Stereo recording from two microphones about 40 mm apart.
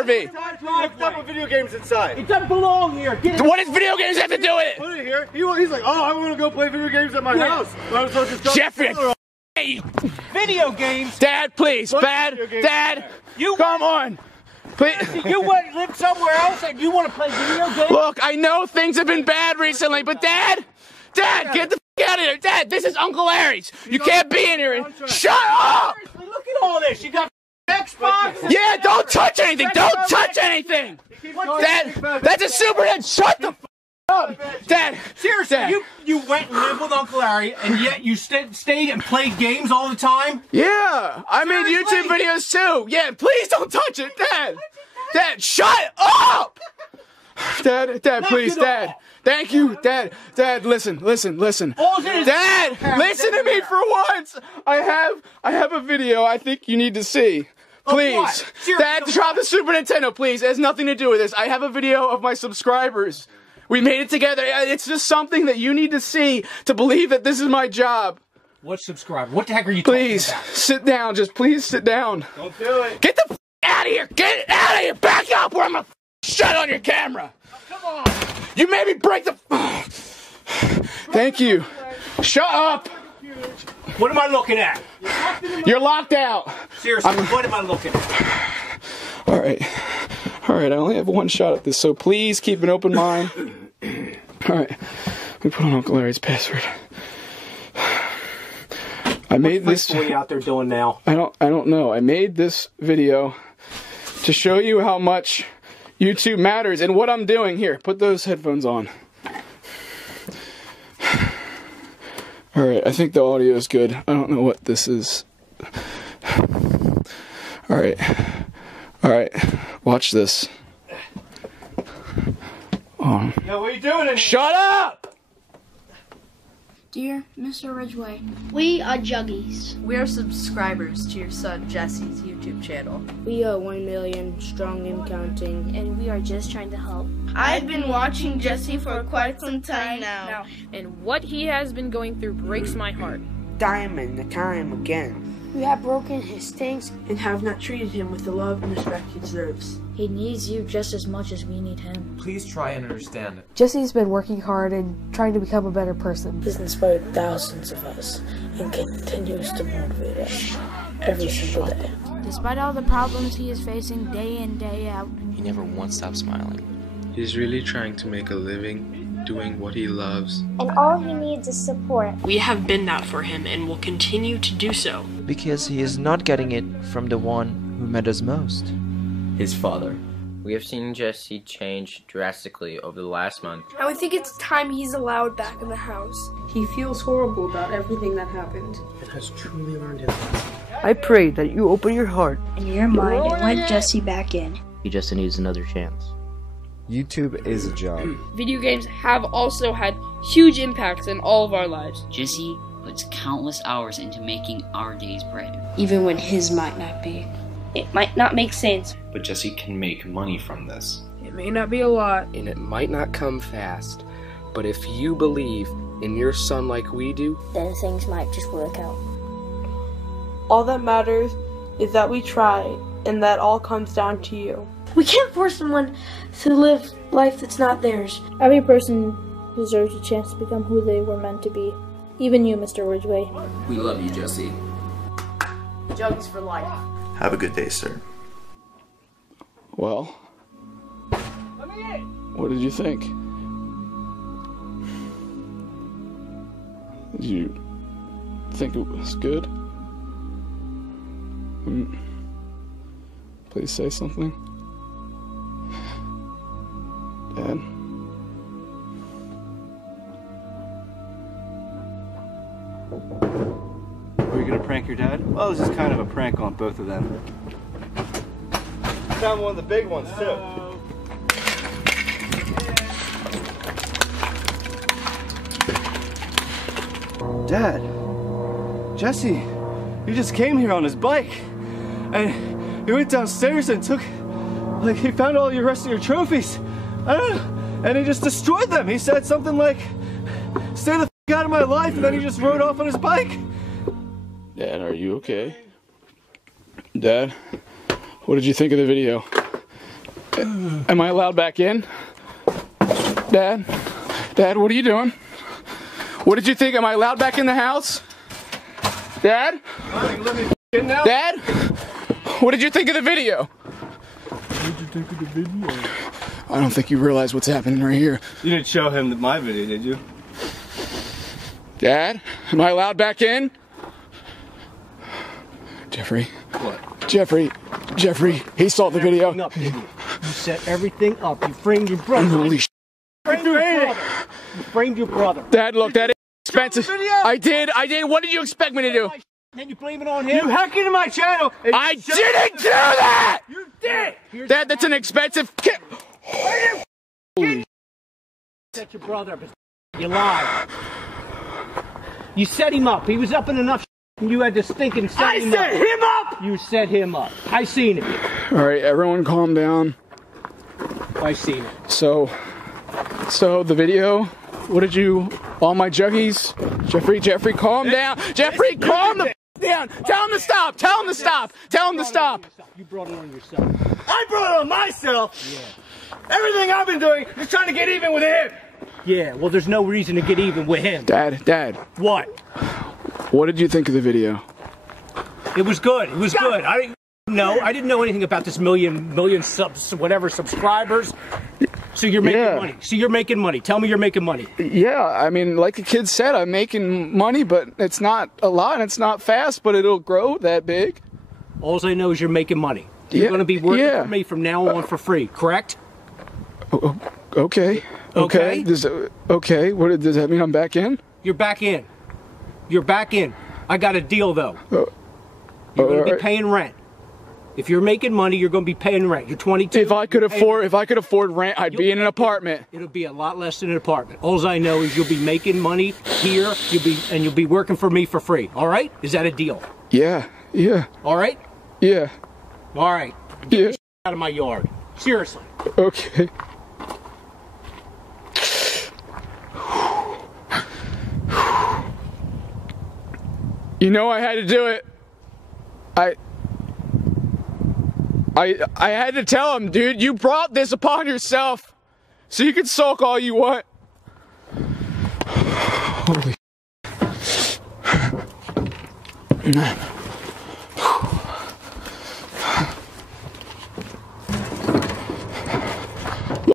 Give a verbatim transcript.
Hooked up with video games inside. It doesn't belong here. Get it. What does video games have to do with it? Put it here. He, he's like, oh, I want to go play video games at my yeah. house. I was supposed to Jeffrey. Hey. Video games. Dad, please. Dad. Dad. You come on. Please. You want to live somewhere else and you want to play video games? Look, I know things have been bad recently, but Dad, Dad, yeah. get the f out of here. Dad, this is Uncle Larry's. You, you can't be in here. Shut up. Seriously, look at all this. You got Xbox? Yeah, don't touch anything! Don't touch anything! Dad, that's a Super Nintendo! Shut the f up! Dad! Seriously, Dad. You, you went and lived with Uncle Larry, and yet you st stayed and played games all the time? Yeah! I Seriously? made YouTube videos too! Yeah, please don't touch it! Dad! Dad, shut up! Dad, Dad, please, Dad. Thank you, Dad. Dad, listen, listen, listen. Dad, listen to me for once! I have, I have a video I think you need to see. Please. Dad, drop the Super Nintendo, please. It has nothing to do with this. I have a video of my subscribers. We made it together. It's just something that you need to see to believe that this is my job. What subscriber? What the heck are you talking about? Please, sit down. Just please sit down. Don't do it. Get the f out of here. Get it out of here. Back up or I'm gonna f shut on your camera. Oh, come on. You made me break the f Thank you. Shut up. What am I looking at? You're locked out. Seriously, I'm, what am I looking at? Alright. Alright, I only have one shot at this, so please keep an open mind. Alright. Let me put on Uncle Larry's password. I made this what are you out there doing now? I don't I don't know. I made this video to show you how much YouTube matters and what I'm doing. Here, put those headphones on. Alright, I think the audio is good. I don't know what this is. Alright. Alright. Watch this. Oh. Yo, what are you doing in here? Shut up! Dear Mister Ridgway, we are Juggies. We are subscribers to your son Jesse's YouTube channel. We are one million strong and counting. And we are just trying to help. I've been watching Jesse for quite some time now. now. And what he has been going through breaks my heart. Time and time again. We have broken his things and have not treated him with the love and respect he deserves. He needs you just as much as we need him. Please try and understand it. Jesse's been working hard and trying to become a better person. He's inspired thousands of us and continues to motivate us every single day. Despite all the problems he is facing day in, day out, he never once stops smiling. He's really trying to make a living, doing what he loves. And all he needs is support. We have been that for him and will continue to do so. Because he is not getting it from the one who matters most. His father. We have seen Jesse change drastically over the last month. And we think it's time he's allowed back in the house. He feels horrible about everything that happened. And has truly learned his lesson. I pray that you open your heart and your mind and let Jesse back in. He just needs another chance. YouTube is a job. Video games have also had huge impacts in all of our lives. Jesse puts countless hours into making our days brighter. Even when his might not be. It might not make sense. But Jesse can make money from this. It may not be a lot, and it might not come fast. But if you believe in your son like we do, then things might just work out. All that matters is that we try, and that all comes down to you. We can't force someone to live life that's not theirs. Every person deserves a chance to become who they were meant to be. Even you, Mister Ridgway. We love you, Jesse. Juggies for life. Have a good day, sir. Well, let me in. What did you think? Did you think it was good? Mm. Please say something. Dad? Were you gonna prank your dad? Well, it was just kind of a prank on both of them. Found one of the big ones too. Hello. Dad, Jesse, he just came here on his bike, and he went downstairs and took, like, he found all your rest of your trophies. I don't know, and he just destroyed them. He said something like, "Stay the f*** out of my life," and then he just rode off on his bike. Dad, are you okay? Dad, what did you think of the video? Am I allowed back in? Dad? Dad, what are you doing? What did you think? Am I allowed back in the house? Dad? Let me in now? Dad? What did you think of the video? What did you think of the video? I don't think you realize what's happening right here. You didn't show him my video, did you? Dad? Am I allowed back in? Jeffrey. What? Jeffrey. Jeffrey. He saw the video. Up, you set everything up. You framed your brother. Holy shit. You framed your brother. You framed your brother. Dad, look, that is expensive. I did. I did. What did you expect me to do? And you blame it on him? You hacked into my channel. I didn't do that! You did! Dad, that's an expensive kit. Holy That's your brother, but you lied. You set him up. He was up in enough and you had to stink and set I him up. I set him up! You set him up. I seen it. Alright, everyone calm down. I seen it. So, so the video, what did you, all my juggies? Jeffrey, Jeffrey, calm down. Jeffrey, calm the down. Tell him to stop. Tell him to stop. Tell him to stop. You brought it on yourself. I brought it on myself. Yeah. Everything I've been doing is trying to get even with him. Yeah, well, there's no reason to get even with him. Dad, Dad. What? What did you think of the video? It was good. It was God. good. I didn't know. I didn't know anything about this million, million subs, whatever subscribers. So you're making yeah. money. So you're making money. Tell me you're making money. Yeah, I mean, like the kid said, I'm making money, but it's not a lot. It's not fast, but it'll grow that big. All I know is you're making money. You're yeah. going to be working yeah. for me from now on for free, correct? Oh, okay. Okay. Okay. Does, okay. What does that mean? I'm back in? You're back in. You're back in. I got a deal though. Uh, you're going to right. be paying rent. If you're making money, you're going to be paying rent. You're twenty-two. If I could afford, rent. if I could afford rent, I'd you'll be in an apartment. It'll be a lot less than an apartment. All I know is you'll be making money here. You'll be and you'll be working for me for free. All right? Is that a deal? Yeah. Yeah. All right? Yeah. All right. Get yeah. out of my yard. Seriously. Okay. You know I had to do it. I, I, I had to tell him, dude, you brought this upon yourself, so you can sulk all you want. Holy.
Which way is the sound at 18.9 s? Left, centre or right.
Centre.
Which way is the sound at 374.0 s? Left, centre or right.
Left.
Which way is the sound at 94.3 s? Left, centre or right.
Left.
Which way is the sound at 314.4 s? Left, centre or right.
Left.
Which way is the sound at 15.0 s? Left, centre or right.
Centre.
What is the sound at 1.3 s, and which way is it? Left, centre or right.
Speech, left.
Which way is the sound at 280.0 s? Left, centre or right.
Centre.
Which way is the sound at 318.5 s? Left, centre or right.
Left.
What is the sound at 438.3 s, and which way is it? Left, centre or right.
Sneeze, centre.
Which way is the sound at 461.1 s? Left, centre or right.
Centre.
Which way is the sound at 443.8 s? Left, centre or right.
Left.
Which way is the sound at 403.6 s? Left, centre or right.
Left.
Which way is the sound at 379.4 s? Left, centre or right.
Right.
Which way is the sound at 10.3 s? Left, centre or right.
Left.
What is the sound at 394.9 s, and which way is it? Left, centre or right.
Speech, left.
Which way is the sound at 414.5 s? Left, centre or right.
Left.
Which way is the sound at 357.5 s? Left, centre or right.
Right.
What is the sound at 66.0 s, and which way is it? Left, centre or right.
Speech, left.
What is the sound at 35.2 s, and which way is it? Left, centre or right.
Speech, centre.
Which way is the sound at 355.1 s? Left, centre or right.
Left.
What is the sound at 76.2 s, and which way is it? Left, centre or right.
Speech, centre.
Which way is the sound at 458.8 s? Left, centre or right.
Centre.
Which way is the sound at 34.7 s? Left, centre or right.
Centre.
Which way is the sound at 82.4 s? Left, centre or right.
Left.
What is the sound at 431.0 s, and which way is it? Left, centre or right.
Speech, centre.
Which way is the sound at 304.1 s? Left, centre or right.
Centre.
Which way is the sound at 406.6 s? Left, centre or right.
Left.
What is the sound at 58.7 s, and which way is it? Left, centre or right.
Speech, centre.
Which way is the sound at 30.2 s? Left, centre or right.
Left.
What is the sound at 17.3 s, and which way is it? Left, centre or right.
Speech, left.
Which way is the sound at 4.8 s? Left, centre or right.
Left.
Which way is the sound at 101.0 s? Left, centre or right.
Left.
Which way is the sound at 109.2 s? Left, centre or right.
Centre.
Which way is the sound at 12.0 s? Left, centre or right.
Left.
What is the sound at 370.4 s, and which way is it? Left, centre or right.
Speech, left.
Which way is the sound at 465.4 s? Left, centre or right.
Left.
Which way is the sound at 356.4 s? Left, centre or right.
Right.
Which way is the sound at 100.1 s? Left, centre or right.
Left.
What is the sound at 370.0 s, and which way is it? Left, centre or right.
Speech, left.